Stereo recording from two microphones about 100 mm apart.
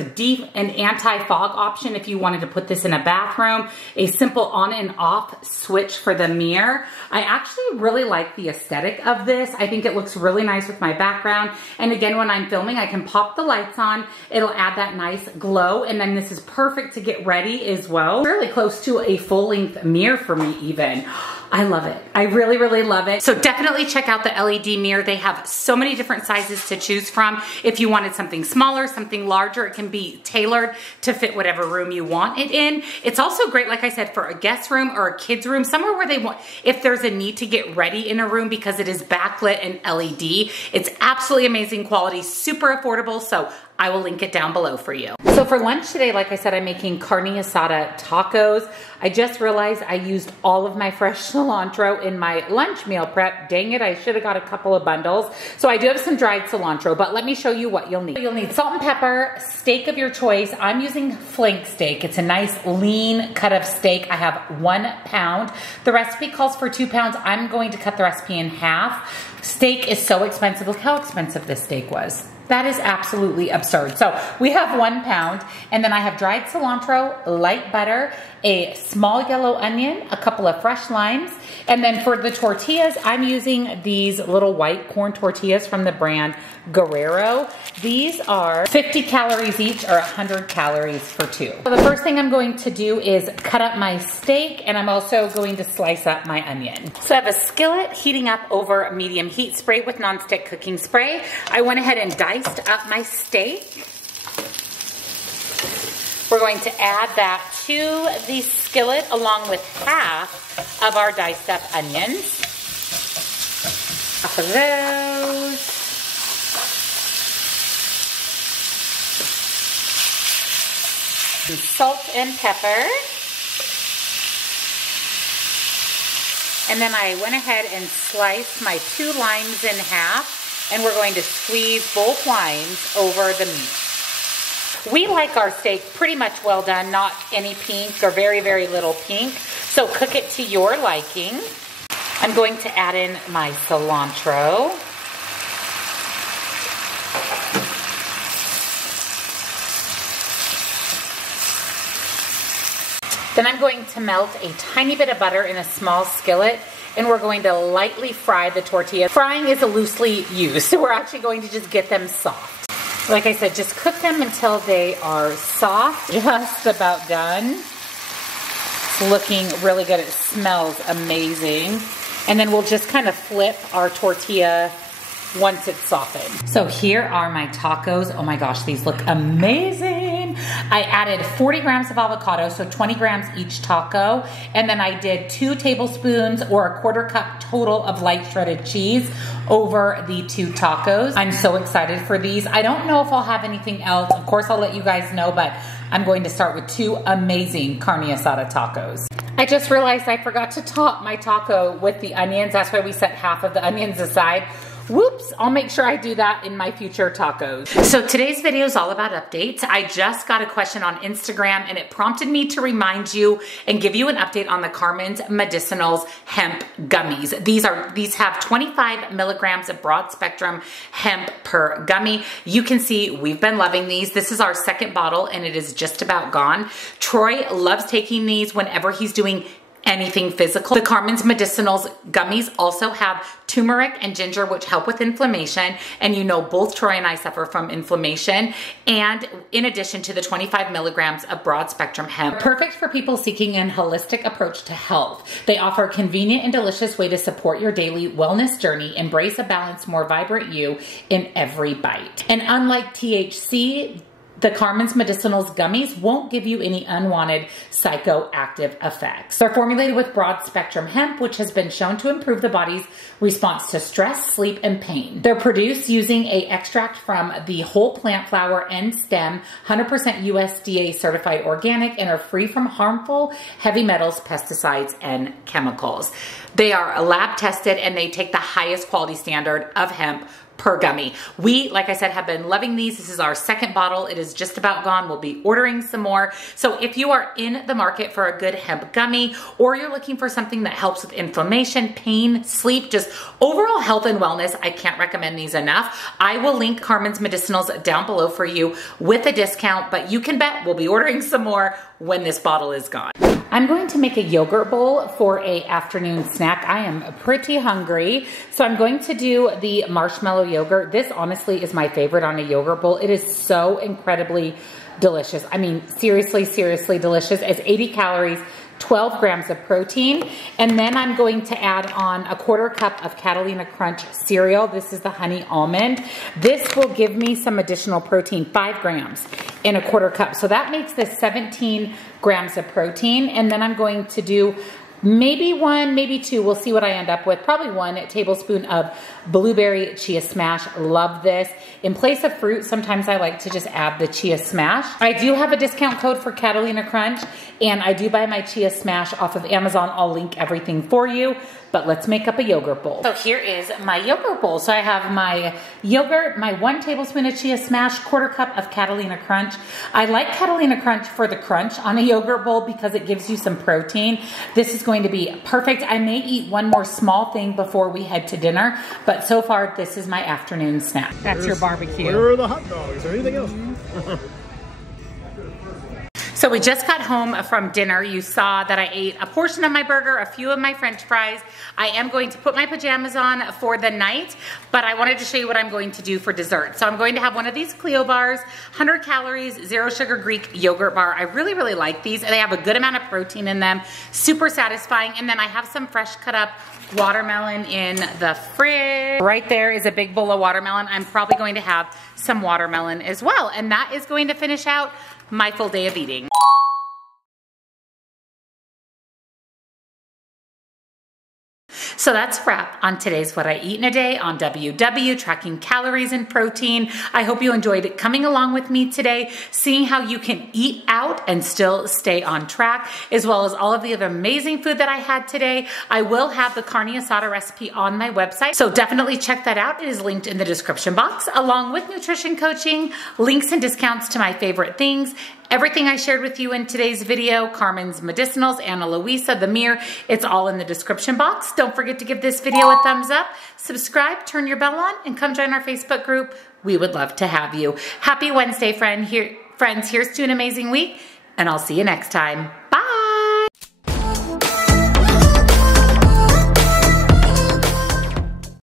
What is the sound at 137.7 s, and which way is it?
Speech, 15° left (ahead or behind).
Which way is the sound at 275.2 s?
15° left (ahead or behind).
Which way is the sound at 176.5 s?
5° left (ahead or behind).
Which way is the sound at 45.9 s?
Centre (ahead or behind).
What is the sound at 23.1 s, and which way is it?
A woman's voice, centre (ahead or behind).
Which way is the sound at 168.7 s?
Centre (ahead or behind).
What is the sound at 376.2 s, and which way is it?
A woman's voice, centre (ahead or behind).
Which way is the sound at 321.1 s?
5° left (ahead or behind).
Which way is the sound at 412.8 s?
Centre (ahead or behind).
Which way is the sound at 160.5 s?
Centre (ahead or behind).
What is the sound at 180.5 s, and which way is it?
Speech, centre (ahead or behind).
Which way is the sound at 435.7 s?
Centre (ahead or behind).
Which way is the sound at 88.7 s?
5° left (ahead or behind).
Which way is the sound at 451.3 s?
Centre (ahead or behind).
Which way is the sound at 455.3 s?
Centre (ahead or behind).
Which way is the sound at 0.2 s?
15° left (ahead or behind).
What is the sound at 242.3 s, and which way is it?
A woman's voice, 60° left (ahead or behind).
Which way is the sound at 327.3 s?
20° left (ahead or behind).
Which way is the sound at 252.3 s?
55° left (ahead or behind).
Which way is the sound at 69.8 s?
Centre (ahead or behind).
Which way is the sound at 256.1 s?
65° left (ahead or behind).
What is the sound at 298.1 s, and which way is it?
A woman's voice, centre (ahead or behind).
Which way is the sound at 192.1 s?
10° left (ahead or behind).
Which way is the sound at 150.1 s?
10° right (ahead or behind).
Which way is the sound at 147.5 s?
15° right (ahead or behind).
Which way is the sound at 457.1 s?
Centre (ahead or behind).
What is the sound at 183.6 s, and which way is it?
A woman's voice, 5° left (ahead or behind).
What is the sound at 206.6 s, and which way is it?
A woman's voice, 5° left (ahead or behind).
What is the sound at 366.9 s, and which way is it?
A woman's voice, 5° left (ahead or behind).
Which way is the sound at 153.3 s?
5° left (ahead or behind).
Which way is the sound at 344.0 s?
5° left (ahead or behind).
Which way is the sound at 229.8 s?
Centre (ahead or behind).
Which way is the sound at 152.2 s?
10° right (ahead or behind).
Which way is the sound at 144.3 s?
Centre (ahead or behind).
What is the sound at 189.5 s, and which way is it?
A woman's voice, 5° left (ahead or behind).